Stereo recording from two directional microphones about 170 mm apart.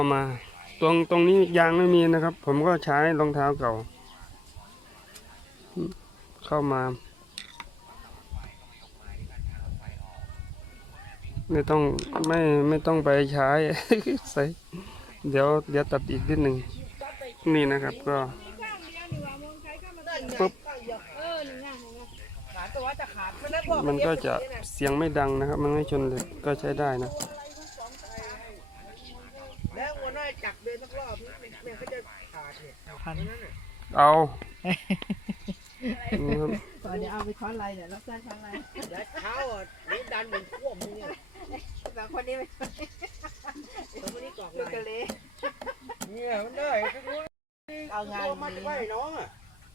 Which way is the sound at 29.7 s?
40° left (ahead or behind).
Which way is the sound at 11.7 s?
Centre (ahead or behind).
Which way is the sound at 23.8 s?
5° left (ahead or behind).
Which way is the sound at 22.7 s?
45° left (ahead or behind).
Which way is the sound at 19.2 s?
50° left (ahead or behind).